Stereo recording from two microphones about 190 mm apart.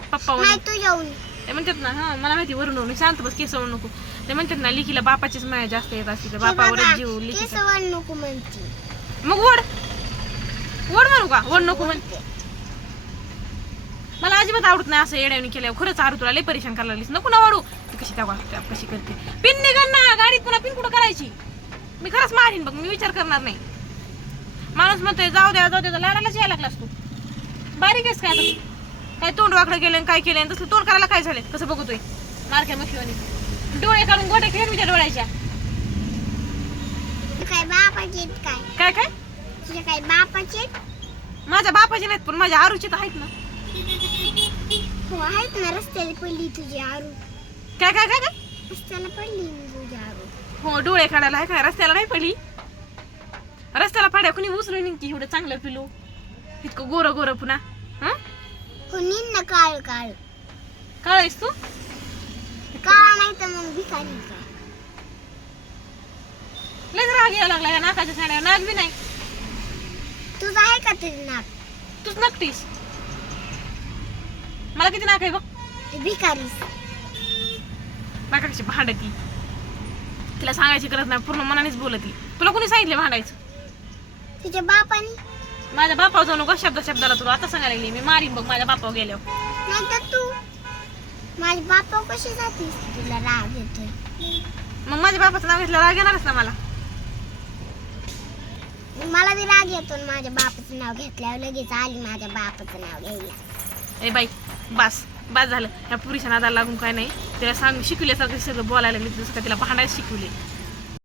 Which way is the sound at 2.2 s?
5° right (ahead or behind).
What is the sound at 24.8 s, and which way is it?
Speech, 5° right (ahead or behind).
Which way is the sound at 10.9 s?
Centre (ahead or behind).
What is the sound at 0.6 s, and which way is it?
A child's voice, 20° left (ahead or behind).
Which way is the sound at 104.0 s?
5° right (ahead or behind).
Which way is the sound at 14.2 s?
5° left (ahead or behind).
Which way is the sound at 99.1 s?
15° left (ahead or behind).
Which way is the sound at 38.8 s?
Centre (ahead or behind).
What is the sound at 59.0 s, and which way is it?
A child's voice, 20° left (ahead or behind).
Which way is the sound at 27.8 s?
5° left (ahead or behind).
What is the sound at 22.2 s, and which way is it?
Speech, centre (ahead or behind).